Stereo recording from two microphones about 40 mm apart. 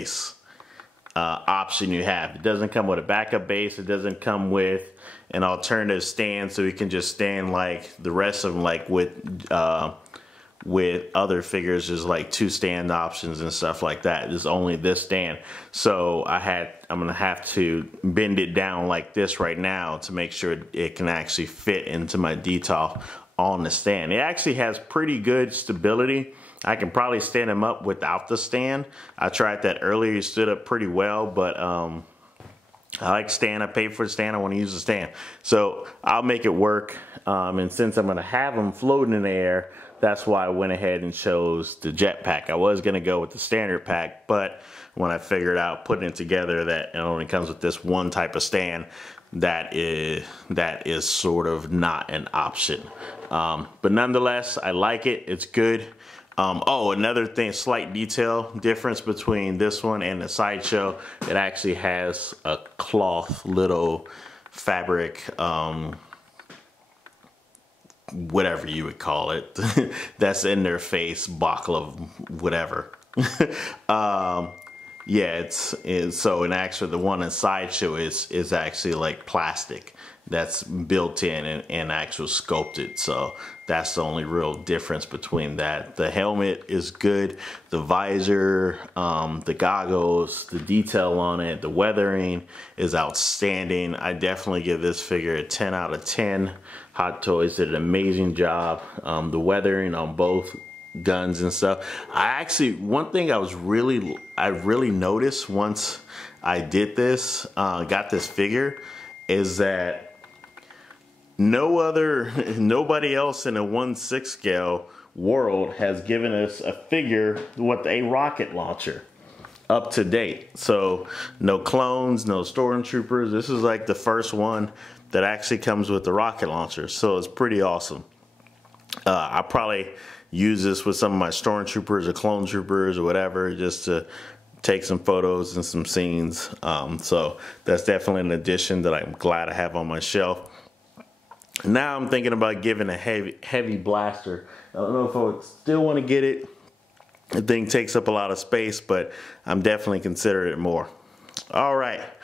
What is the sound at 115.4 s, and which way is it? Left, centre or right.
Speech, left.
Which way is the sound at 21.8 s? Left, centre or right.
Centre.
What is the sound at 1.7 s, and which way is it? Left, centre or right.
Speech, right.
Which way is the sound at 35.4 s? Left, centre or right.
Right.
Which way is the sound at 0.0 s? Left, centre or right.
Centre.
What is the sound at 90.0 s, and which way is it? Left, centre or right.
Speech, right.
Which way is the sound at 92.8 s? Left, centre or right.
Centre.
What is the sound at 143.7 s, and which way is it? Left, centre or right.
Speech, left.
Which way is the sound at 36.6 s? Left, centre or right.
Right.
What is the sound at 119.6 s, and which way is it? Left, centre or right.
Speech, centre.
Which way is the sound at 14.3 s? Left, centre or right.
Right.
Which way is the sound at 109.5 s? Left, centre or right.
Centre.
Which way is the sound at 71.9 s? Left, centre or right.
Centre.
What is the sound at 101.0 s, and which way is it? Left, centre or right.
Speech, right.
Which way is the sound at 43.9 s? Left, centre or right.
Centre.